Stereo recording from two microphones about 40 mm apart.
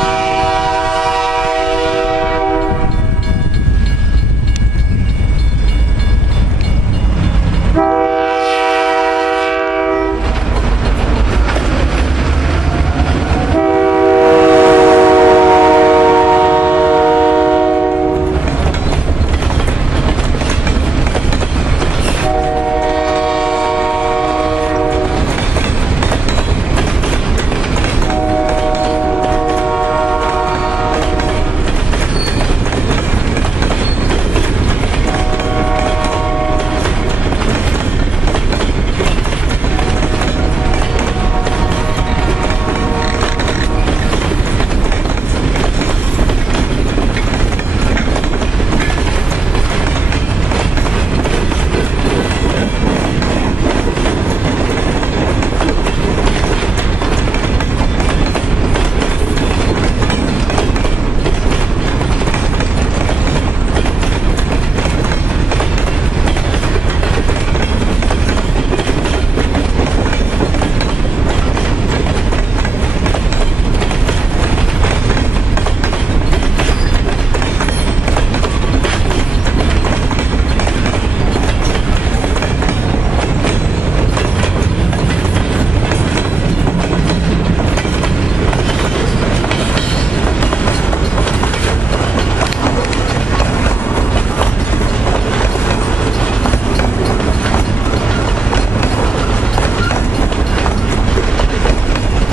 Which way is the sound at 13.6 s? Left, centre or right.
Right.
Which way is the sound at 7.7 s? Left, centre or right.
Centre.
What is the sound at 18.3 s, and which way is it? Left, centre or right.
Train, right.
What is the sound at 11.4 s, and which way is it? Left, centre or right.
Train, centre.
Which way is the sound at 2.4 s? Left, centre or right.
Left.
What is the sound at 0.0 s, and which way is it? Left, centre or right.
Train, centre.